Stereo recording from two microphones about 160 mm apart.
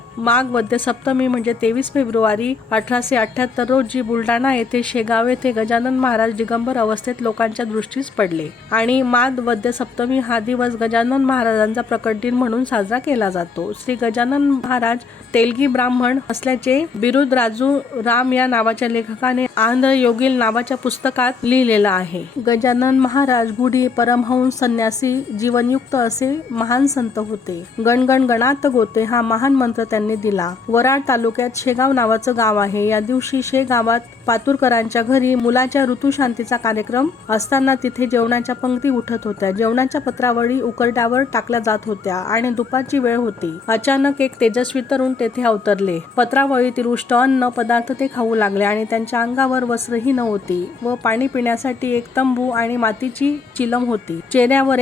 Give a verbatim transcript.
माघ वद्य सप्तमी म्हणजे तेवीस फेब्रुवारी अठराशे अठ्ठ्याहत्तर रोजी बुलढाणा येथे शेगाव येथे गजानन महाराज दिगंबर अवस्थेत लोकांच्या दृष्टीस पडले आणि माघ वद्य सप्तमी हा दिवस गजानन महाराजांचा प्रकट दिन म्हणून साजरा केला जातो. श्री गजानन महाराज तेलगी ब्राह्मण असल्याचे बिरुद राजू राम या नावाच्या लेखकाने आंध्र योगिल नावाच्या पुस्तकात लिहिलेलं आहे. गजानन महाराज बुढी परमहंस संन्यासी जीवनयुक्त असे महान संत होते. गणगण गणात गोते हा महान मंत्र त्यांनी दिला. वराड तालुक्यात शेगाव नावाचं गाव आहे. या दिवशी शेगावात पातुरकरांच्या घरी मुलाच्या ऋतुशांतीचा कार्यक्रम असताना तिथे जेवणाच्या पंक्ती उठत होत्या. जेवणाच्या पत्रावळी उकरड्यावर टाकल्या जात होत्या आणि दुपारची वेळ होती. अचानक एक तेजस्वी तरुण तेथे अवतरले. पत्रावळीतील उष्ट अन्न पदार्थ ते खाऊ लागले आणि त्यांच्या अंगावर वस्त्रही नव्हती व पाणी पिण्यासाठी एक तंबू आणि मातीची चिलम होती. चेहऱ्यावर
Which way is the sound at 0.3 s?
10° left (ahead or behind).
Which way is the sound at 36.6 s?
15° left (ahead or behind).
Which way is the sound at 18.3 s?
10° left (ahead or behind).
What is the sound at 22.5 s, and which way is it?
A woman's voice, 20° left (ahead or behind).